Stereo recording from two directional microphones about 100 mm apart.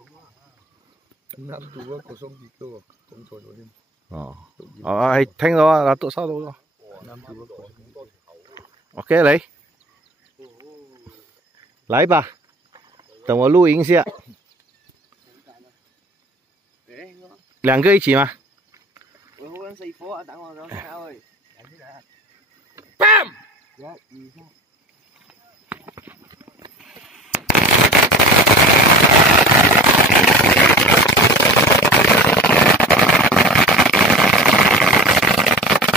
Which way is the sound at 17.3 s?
15° right (ahead or behind).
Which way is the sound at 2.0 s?
30° right (ahead or behind).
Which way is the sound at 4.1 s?
20° right (ahead or behind).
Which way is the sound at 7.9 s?
25° right (ahead or behind).